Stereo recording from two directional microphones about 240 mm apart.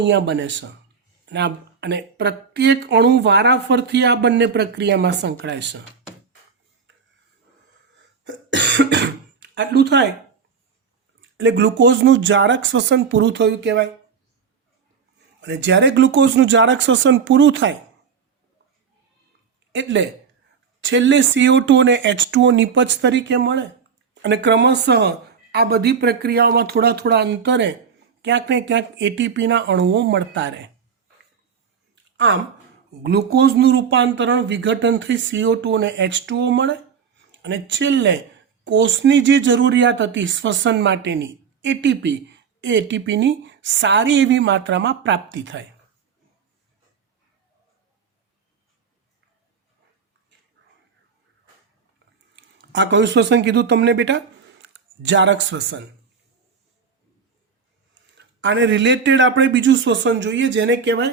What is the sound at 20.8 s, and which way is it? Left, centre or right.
Speech, right.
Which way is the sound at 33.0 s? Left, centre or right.
Right.